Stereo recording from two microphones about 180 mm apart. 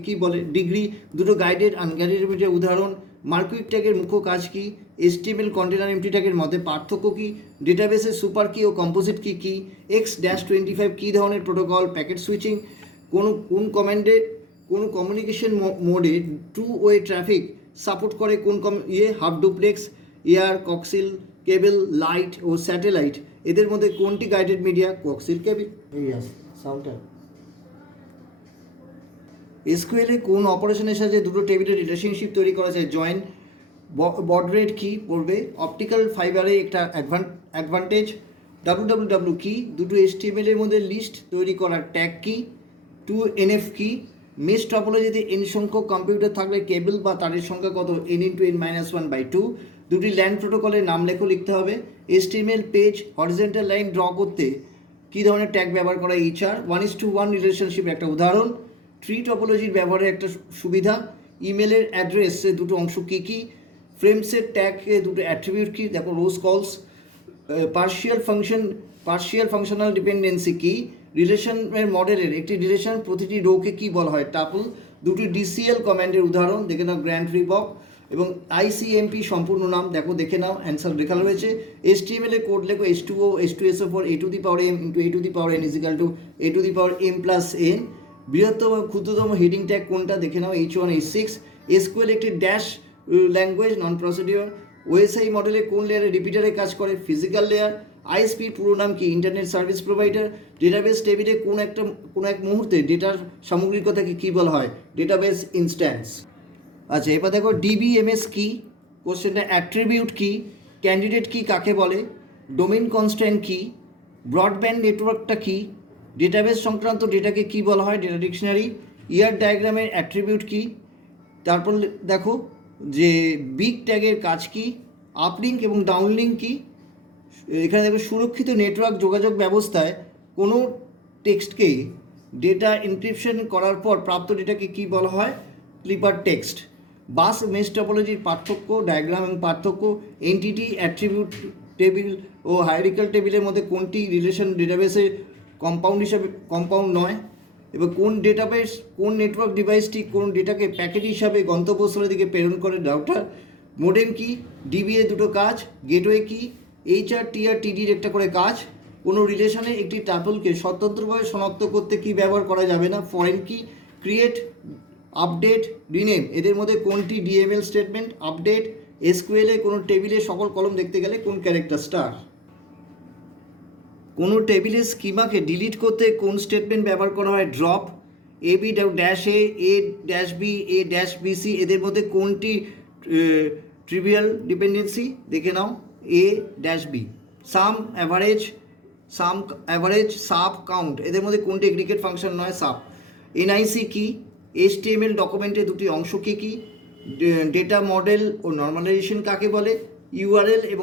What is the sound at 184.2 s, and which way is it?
Speech, 35° right (ahead or behind).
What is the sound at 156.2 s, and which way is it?
A woman's voice, 35° right (ahead or behind).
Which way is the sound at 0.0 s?
35° right (ahead or behind).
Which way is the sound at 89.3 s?
30° right (ahead or behind).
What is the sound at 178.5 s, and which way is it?
Speech, 40° right (ahead or behind).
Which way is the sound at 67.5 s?
35° right (ahead or behind).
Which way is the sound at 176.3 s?
35° right (ahead or behind).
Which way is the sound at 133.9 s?
35° right (ahead or behind).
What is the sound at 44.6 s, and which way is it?
Speech, 35° right (ahead or behind).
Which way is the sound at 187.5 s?
35° right (ahead or behind).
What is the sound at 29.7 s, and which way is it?
A man's voice, 35° right (ahead or behind).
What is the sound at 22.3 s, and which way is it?
A man's voice, 35° right (ahead or behind).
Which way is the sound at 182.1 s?
30° right (ahead or behind).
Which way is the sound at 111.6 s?
35° right (ahead or behind).